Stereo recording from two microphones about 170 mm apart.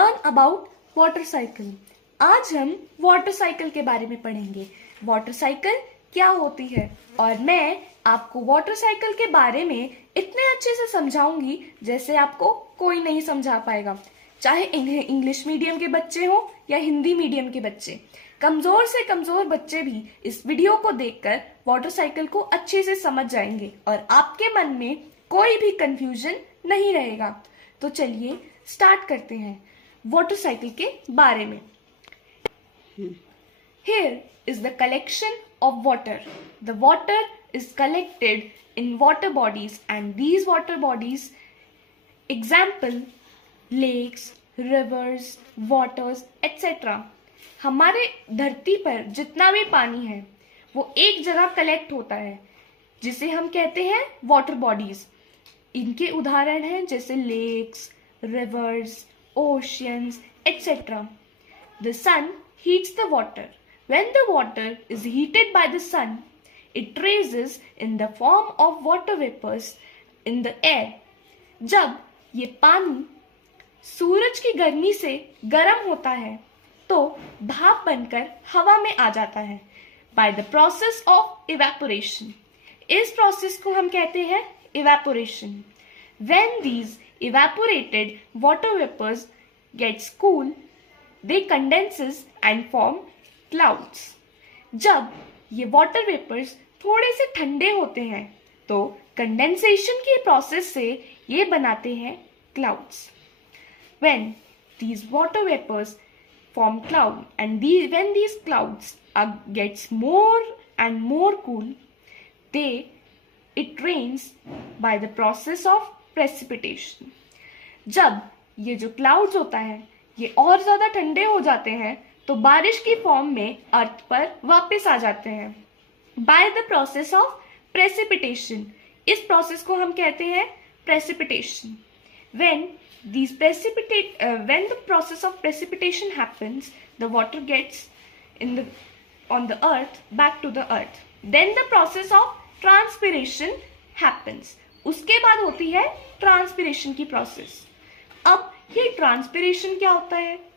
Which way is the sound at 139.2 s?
50° left (ahead or behind).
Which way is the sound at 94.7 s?
50° left (ahead or behind).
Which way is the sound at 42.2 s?
50° left (ahead or behind).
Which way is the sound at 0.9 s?
55° left (ahead or behind).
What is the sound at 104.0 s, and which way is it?
A woman's voice, 50° left (ahead or behind).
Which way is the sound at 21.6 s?
60° left (ahead or behind).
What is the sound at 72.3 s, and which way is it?
A woman's voice, 50° left (ahead or behind).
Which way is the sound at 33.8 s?
50° left (ahead or behind).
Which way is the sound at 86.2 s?
50° left (ahead or behind).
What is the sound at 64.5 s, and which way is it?
A woman's voice, 50° left (ahead or behind).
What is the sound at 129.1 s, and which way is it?
Speech, 50° left (ahead or behind).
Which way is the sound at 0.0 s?
55° left (ahead or behind).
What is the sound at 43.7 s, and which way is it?
A woman's voice, 50° left (ahead or behind).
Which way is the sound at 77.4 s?
50° left (ahead or behind).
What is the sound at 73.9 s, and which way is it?
A woman's voice, 50° left (ahead or behind).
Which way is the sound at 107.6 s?
50° left (ahead or behind).